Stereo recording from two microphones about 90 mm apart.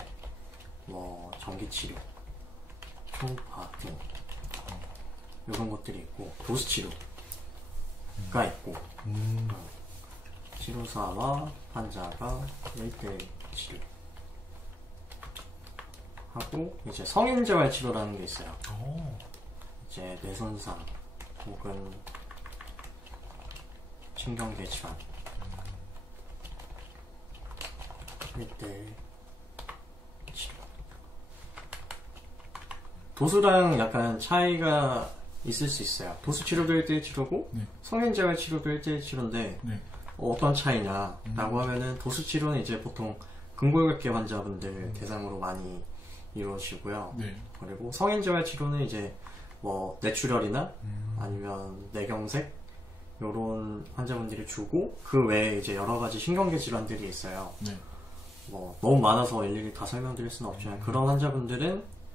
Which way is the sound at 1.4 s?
25° right (ahead or behind).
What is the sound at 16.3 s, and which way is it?
Speech, 20° right (ahead or behind).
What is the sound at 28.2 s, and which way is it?
Speech, 25° right (ahead or behind).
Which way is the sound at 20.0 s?
25° right (ahead or behind).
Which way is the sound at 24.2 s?
20° right (ahead or behind).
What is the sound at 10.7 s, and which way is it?
Speech, 20° right (ahead or behind).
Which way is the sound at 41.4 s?
20° right (ahead or behind).